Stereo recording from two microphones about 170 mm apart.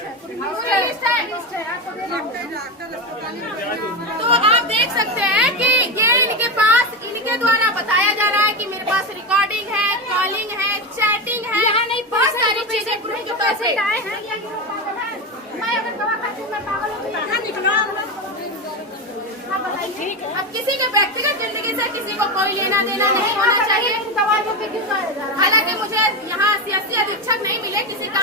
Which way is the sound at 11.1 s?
10° right (ahead or behind).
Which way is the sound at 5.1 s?
5° right (ahead or behind).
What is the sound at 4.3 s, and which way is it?
Chatter, 35° right (ahead or behind).